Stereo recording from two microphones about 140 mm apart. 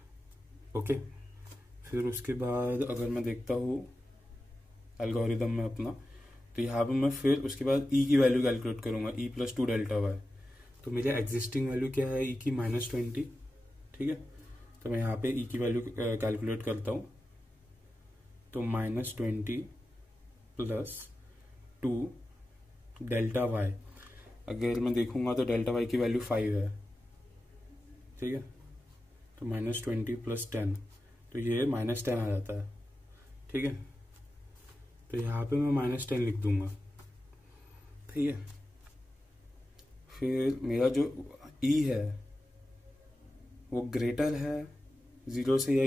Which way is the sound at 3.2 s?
Centre (ahead or behind).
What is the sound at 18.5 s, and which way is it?
Speech, 15° right (ahead or behind).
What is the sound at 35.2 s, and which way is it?
Speech, 15° right (ahead or behind).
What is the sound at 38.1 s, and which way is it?
Speech, 10° right (ahead or behind).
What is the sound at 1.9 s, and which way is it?
Speech, 20° right (ahead or behind).